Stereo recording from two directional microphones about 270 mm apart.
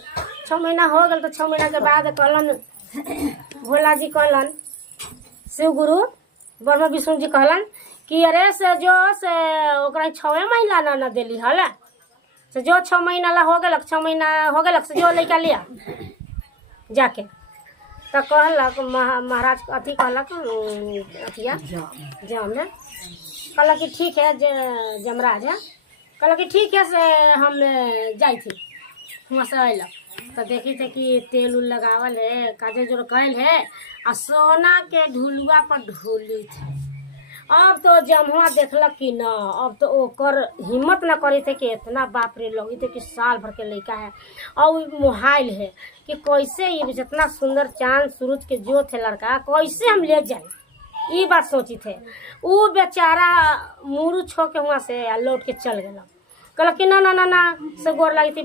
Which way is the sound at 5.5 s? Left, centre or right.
Centre.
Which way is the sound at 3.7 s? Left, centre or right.
Centre.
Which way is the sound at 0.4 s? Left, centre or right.
Centre.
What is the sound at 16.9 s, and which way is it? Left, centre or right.
A woman's voice, centre.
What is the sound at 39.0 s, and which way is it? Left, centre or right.
A woman's voice, left.